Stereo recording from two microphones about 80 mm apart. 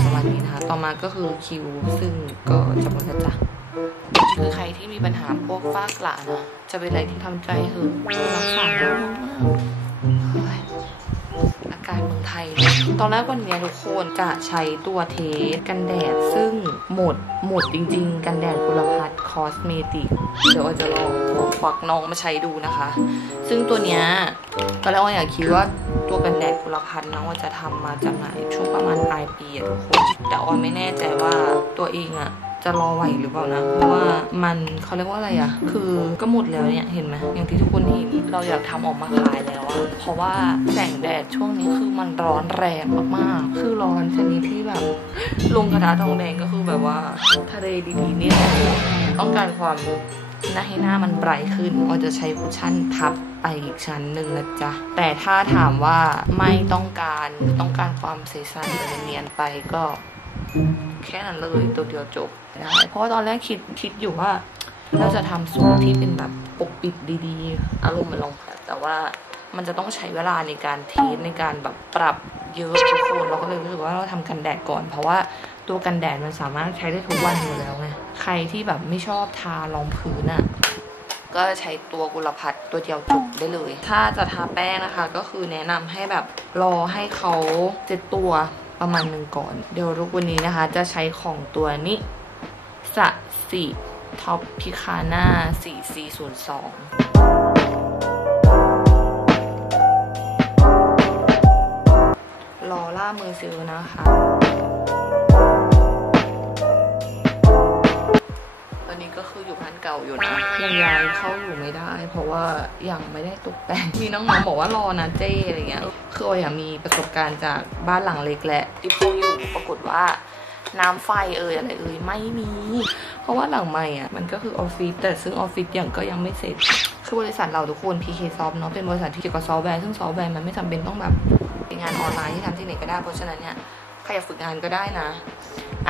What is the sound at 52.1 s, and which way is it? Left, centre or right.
Speech, centre.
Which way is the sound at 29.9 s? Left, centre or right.
Centre.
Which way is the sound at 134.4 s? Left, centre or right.
Centre.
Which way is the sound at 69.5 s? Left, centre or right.
Centre.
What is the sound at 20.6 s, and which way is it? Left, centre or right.
Speech, right.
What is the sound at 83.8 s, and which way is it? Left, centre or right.
A woman's voice, centre.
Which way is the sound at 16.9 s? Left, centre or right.
Right.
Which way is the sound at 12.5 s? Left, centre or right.
Centre.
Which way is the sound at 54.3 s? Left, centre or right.
Centre.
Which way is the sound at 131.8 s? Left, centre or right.
Centre.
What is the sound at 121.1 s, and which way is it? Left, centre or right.
A woman's voice, centre.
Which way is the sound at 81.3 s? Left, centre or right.
Centre.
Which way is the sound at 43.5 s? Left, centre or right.
Centre.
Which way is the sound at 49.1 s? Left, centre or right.
Centre.